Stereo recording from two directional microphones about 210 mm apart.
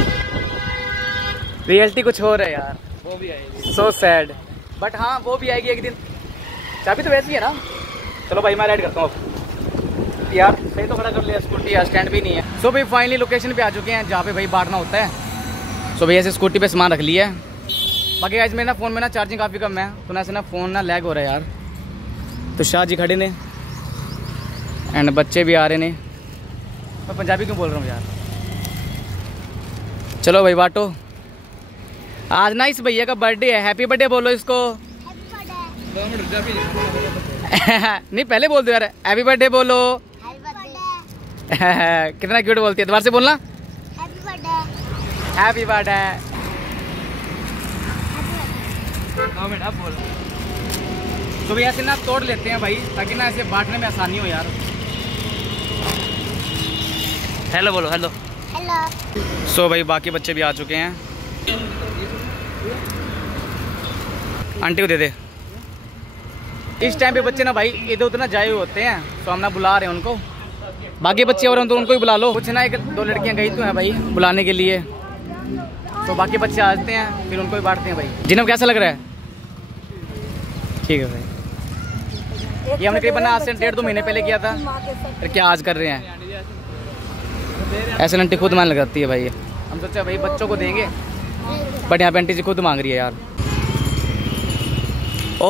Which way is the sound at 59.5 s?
Centre (ahead or behind).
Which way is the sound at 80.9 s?
5° left (ahead or behind).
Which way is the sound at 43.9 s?
5° right (ahead or behind).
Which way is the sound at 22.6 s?
20° left (ahead or behind).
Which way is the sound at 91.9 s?
5° left (ahead or behind).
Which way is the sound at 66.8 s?
5° right (ahead or behind).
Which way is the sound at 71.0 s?
5° left (ahead or behind).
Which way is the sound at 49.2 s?
55° left (ahead or behind).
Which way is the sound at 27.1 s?
Centre (ahead or behind).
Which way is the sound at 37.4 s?
Centre (ahead or behind).